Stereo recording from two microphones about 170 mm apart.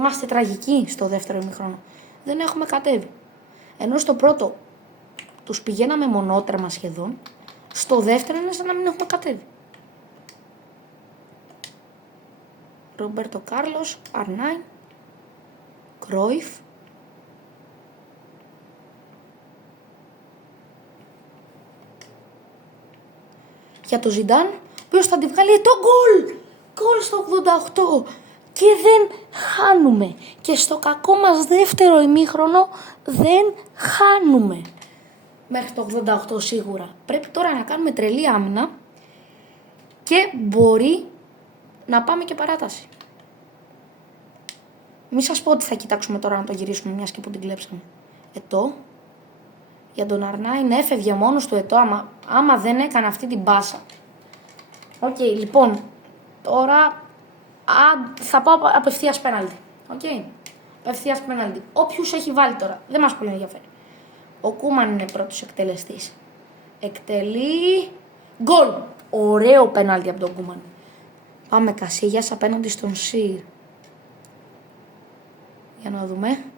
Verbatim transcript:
Είμαστε τραγικοί στο δεύτερο ημίχρονο. Δεν έχουμε κατέβει. Ενώ στο πρώτο τους πηγαίναμε μονότρεμα σχεδόν, στο δεύτερο είναι σαν να μην έχουμε κατέβει. Ρομπέρτο Κάρλος, αρ εννιά, Κρόιφ. Για το Ζιντάν, ποιος θα τη βγάλει, το γκολ! Γκολ στο ογδόντα οκτώ και δεν χάνουμε. Και στο κακό μας δεύτερο ημίχρονο δεν χάνουμε. Μέχρι το ογδόντα οκτώ σίγουρα. Πρέπει τώρα να κάνουμε τρελή άμυνα και μπορεί να πάμε και παράταση. Μη σας πω ότι θα κοιτάξουμε τώρα να το γυρίσουμε μιας και που την κλέψαμε. Ετώ. Για τον αρ εννιά έφευγε μόνος του Ετώ άμα, άμα δεν έκανε αυτή την πάσα. Οκ, okay, λοιπόν. Τώρα α, θα πάω απευθείας πέναλτι. Οκ. Okay. Απευθείας πέναλτι. Όποιους έχει βάλει τώρα. Δεν μας πολύ ενδιαφέρει. Ο Κούμαν είναι πρώτος εκτελεστής. Εκτελεί. Γκολ. Ωραίο πέναλτι από τον Κούμαν. Πάμε Κασίγιας απέναντι στον Σιρ. Για να δούμε.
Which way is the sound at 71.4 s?
55° right (ahead or behind).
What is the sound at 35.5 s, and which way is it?
A woman's voice, 50° right (ahead or behind).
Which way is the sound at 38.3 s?
45° right (ahead or behind).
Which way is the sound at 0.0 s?
40° right (ahead or behind).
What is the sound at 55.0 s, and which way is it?
Speech, 25° right (ahead or behind).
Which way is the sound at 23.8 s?
50° right (ahead or behind).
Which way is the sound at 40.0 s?
50° right (ahead or behind).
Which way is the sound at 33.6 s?
25° right (ahead or behind).